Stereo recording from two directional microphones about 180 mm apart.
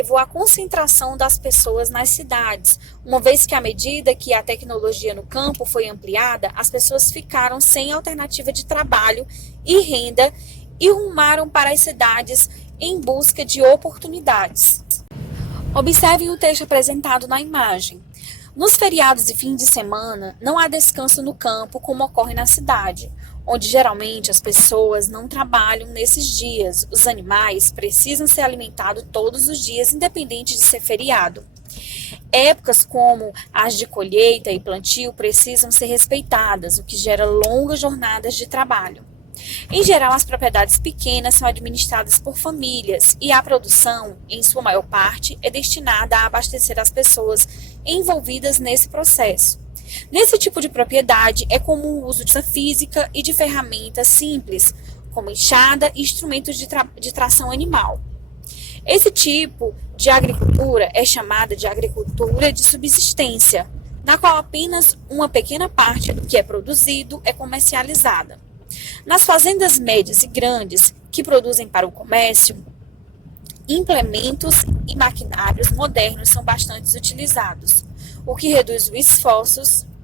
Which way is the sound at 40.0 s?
35° right (ahead or behind).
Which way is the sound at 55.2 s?
30° right (ahead or behind).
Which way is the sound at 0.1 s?
35° right (ahead or behind).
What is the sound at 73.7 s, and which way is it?
A woman's voice, 35° right (ahead or behind).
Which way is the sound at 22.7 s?
15° right (ahead or behind).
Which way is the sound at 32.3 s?
40° right (ahead or behind).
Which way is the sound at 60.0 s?
35° right (ahead or behind).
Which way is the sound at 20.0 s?
25° right (ahead or behind).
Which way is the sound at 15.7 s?
30° right (ahead or behind).